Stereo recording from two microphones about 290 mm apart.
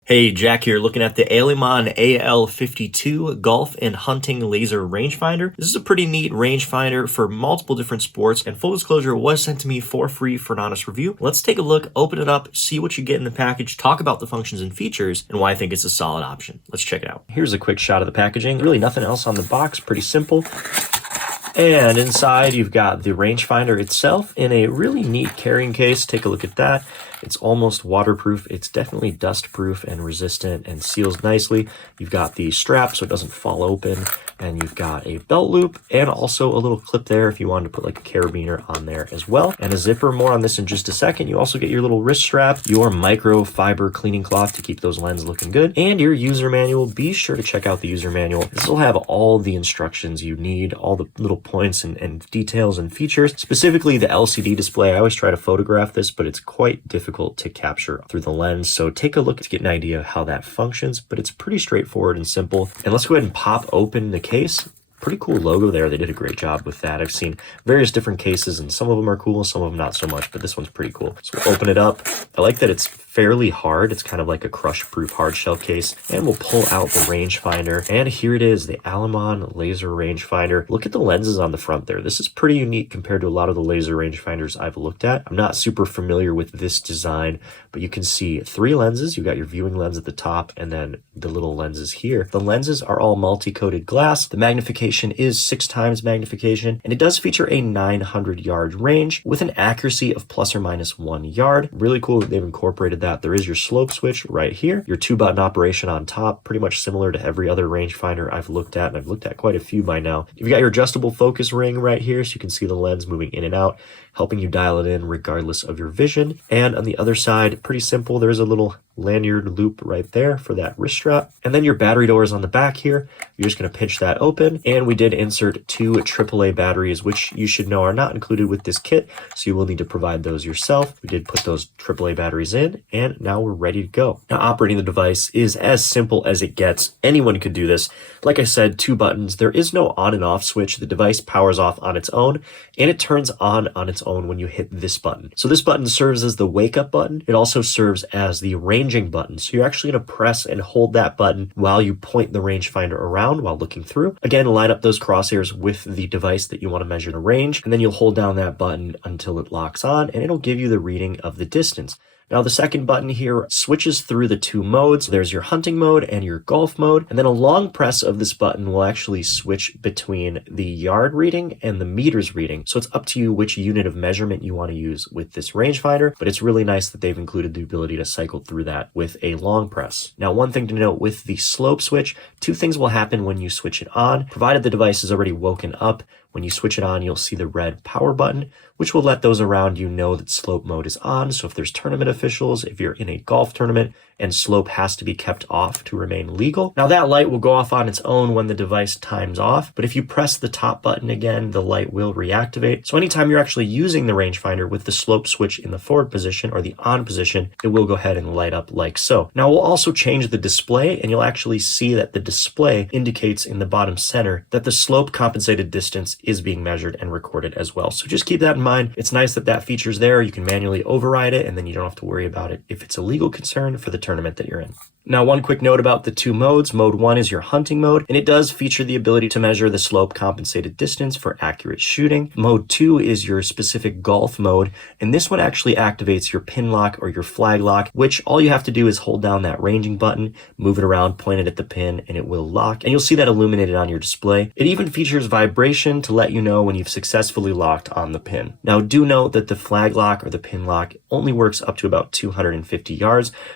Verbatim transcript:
Hey, Jack here, looking at the Alemon A L fifty-two Golf and Hunting Laser Rangefinder. This is a pretty neat rangefinder for multiple different sports, and full disclosure, it was sent to me for free for an honest review. Let's take a look, open it up, see what you get in the package, talk about the functions and features, and why I think it's a solid option. Let's check it out. Here's a quick shot of the packaging. Really nothing else on the box, pretty simple. And inside you've got the rangefinder itself in a really neat carrying case. Take a look at that. It's almost waterproof. It's definitely dust proof and resistant and seals nicely. You've got the strap so it doesn't fall open, and you've got a belt loop and also a little clip there if you wanted to put like a carabiner on there as well, and a zipper. More on this in just a second. You also get your little wrist strap, your microfiber cleaning cloth to keep those lenses looking good, and your user manual. Be sure to check out the user manual. This will have all the instructions you need, all the little points and, and details and features. Specifically the L C D display. I always try to photograph this, but it's quite difficult to capture through the lens, so take a look to get an idea of how that functions, but it's pretty straightforward and simple. And let's go ahead and pop open the case. Pretty cool logo there. They did a great job with that. I've seen various different cases, and some of them are cool, some of them not so much, but this one's pretty cool. So we'll open it up. I like that it's fairly hard. It's kind of like a crush-proof hard shell case, and we'll pull out the rangefinder, and here it is, the Alemon laser rangefinder. Look at the lenses on the front there. This is pretty unique compared to a lot of the laser rangefinders I've looked at. I'm not super familiar with this design, but you can see three lenses. You got your viewing lens at the top, and then the little lenses here. The lenses are all multi-coated glass. The magnification is six times magnification, and it does feature a nine hundred yard range with an accuracy of plus or minus one yard. Really cool that they've incorporated that. There is your slope switch right here, your two button operation on top, pretty much similar to every other rangefinder I've looked at, and I've looked at quite a few by now. You've got your adjustable focus ring right here, so you can see the lens moving in and out, helping you dial it in regardless of your vision. And on the other side, pretty simple, there's a little lanyard loop right there for that wrist strap. And then your battery door is on the back here. You're just going to pinch that open. And we did insert two triple A batteries, which you should know are not included with this kit, so you will need to provide those yourself. We did put those triple A batteries in, and now we're ready to go. Now, operating the device is as simple as it gets. Anyone could do this. Like I said, two buttons. There is no on and off switch. The device powers off on its own, and it turns on on its own when you hit this button. So this button serves as the wake up button. It also serves as the ranging button. So you're actually going to press and hold that button while you point the rangefinder around while looking through. Again, line up those crosshairs with the device that you want to measure the range, and then you'll hold down that button until it locks on, and it'll give you the reading of the distance. Now, the second button here switches through the two modes. There's your hunting mode and your golf mode. And then a long press of this button will actually switch between the yard reading and the meters reading. So it's up to you which unit of measurement you want to use with this rangefinder, but it's really nice that they've included the ability to cycle through that with a long press. Now, one thing to note with the slope switch, two things will happen when you switch it on, provided the device is already woken up. When you switch it on, you'll see the red power button, which will let those around you know that slope mode is on. So if there's tournament officials, if you're in a golf tournament and slope has to be kept off to remain legal. Now that light will go off on its own when the device times off, but if you press the top button again, the light will reactivate. So anytime you're actually using the rangefinder with the slope switch in the forward position or the on position, it will go ahead and light up like so. Now we'll also change the display, and you'll actually see that the display indicates in the bottom center that the slope compensated distance is being measured and recorded as well. So just keep that in mind. It's nice that that feature's there. You can manually override it, and then you don't have to worry about it if it's a legal concern for the tournament that you're in. Now, one quick note about the two modes. Mode one is your hunting mode, and it does feature the ability to measure the slope compensated distance for accurate shooting. Mode two is your specific golf mode, and this one actually activates your pin lock or your flag lock, which all you have to do is hold down that ranging button, move it around, point it at the pin, and it will lock, and you'll see that illuminated on your display. It even features vibration to let you know when you've successfully locked on the pin. Now, do note that the flag lock or the pin lock only works up to about two hundred fifty yards,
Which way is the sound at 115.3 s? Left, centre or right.
Centre.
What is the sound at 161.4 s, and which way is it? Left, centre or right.
Speech, centre.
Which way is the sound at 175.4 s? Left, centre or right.
Centre.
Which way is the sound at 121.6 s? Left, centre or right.
Centre.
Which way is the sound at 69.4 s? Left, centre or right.
Centre.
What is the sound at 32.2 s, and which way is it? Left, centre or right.
Speech, centre.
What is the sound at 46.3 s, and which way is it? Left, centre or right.
Speech, centre.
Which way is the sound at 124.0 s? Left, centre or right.
Centre.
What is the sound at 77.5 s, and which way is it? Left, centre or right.
Speech, centre.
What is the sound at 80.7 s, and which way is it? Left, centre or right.
Speech, centre.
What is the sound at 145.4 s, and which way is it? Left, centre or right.
Speech, centre.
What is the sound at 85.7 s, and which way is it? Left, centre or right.
Speech, centre.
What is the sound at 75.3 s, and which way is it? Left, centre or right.
Speech, centre.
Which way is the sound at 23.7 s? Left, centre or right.
Centre.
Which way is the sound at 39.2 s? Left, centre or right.
Centre.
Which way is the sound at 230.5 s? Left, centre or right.
Centre.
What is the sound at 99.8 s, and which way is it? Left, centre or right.
Speech, centre.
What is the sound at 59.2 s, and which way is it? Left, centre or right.
Speech, centre.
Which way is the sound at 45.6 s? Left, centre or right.
Centre.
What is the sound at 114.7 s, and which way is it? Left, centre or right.
Speech, centre.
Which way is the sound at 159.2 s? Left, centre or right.
Centre.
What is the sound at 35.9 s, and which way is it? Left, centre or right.
Speech, centre.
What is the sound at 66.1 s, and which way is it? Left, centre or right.
Speech, centre.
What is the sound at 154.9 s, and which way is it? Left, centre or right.
Speech, centre.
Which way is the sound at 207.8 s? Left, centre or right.
Centre.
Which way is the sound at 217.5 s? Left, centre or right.
Centre.